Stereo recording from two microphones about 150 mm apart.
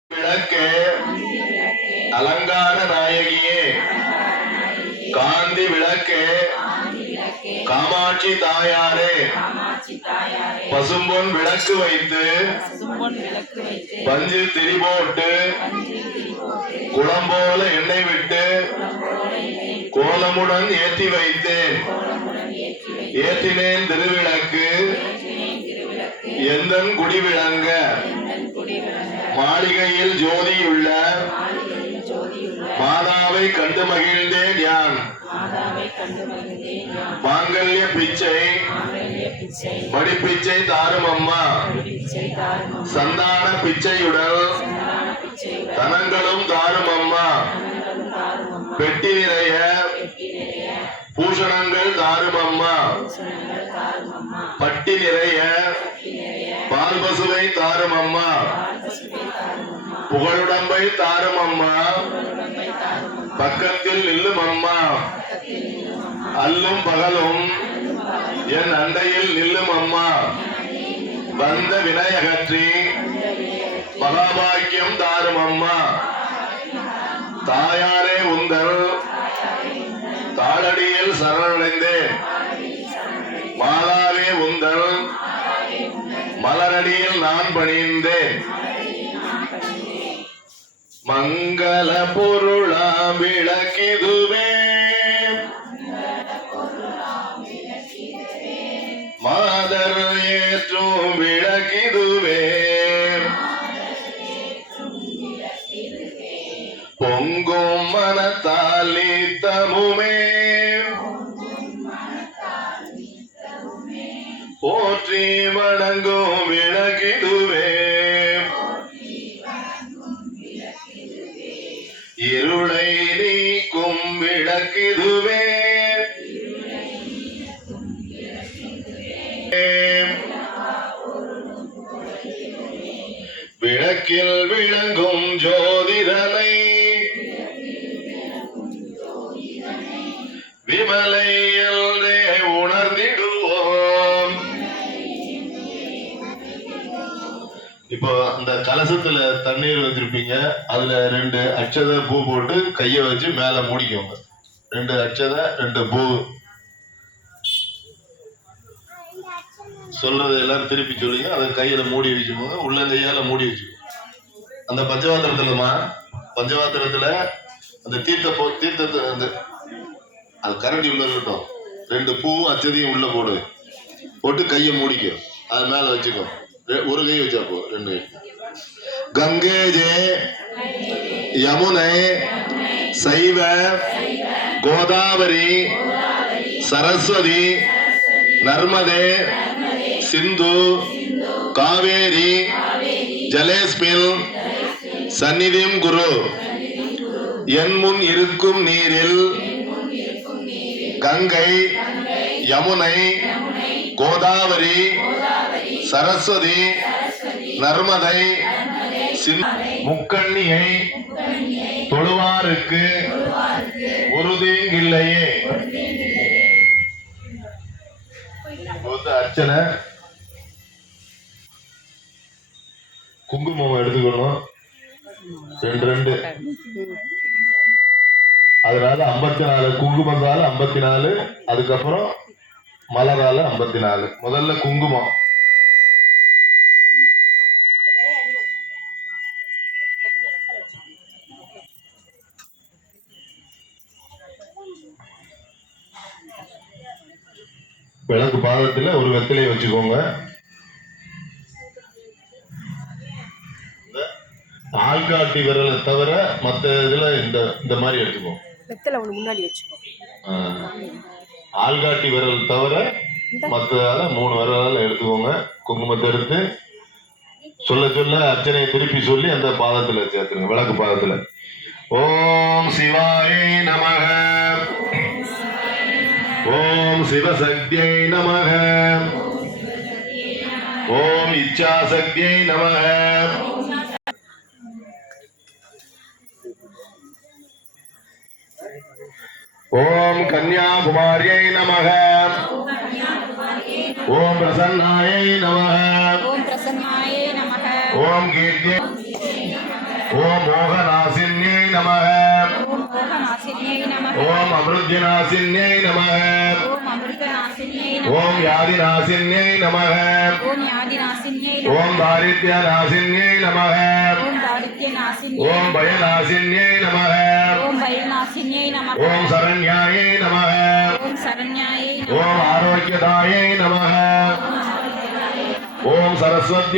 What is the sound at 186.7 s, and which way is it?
A man's voice, 5° left (ahead or behind).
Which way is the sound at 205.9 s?
25° right (ahead or behind).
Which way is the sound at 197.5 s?
10° right (ahead or behind).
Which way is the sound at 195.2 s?
Centre (ahead or behind).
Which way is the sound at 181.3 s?
25° left (ahead or behind).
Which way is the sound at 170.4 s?
20° left (ahead or behind).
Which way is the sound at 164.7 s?
20° left (ahead or behind).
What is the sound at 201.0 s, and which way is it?
A man's voice, 25° right (ahead or behind).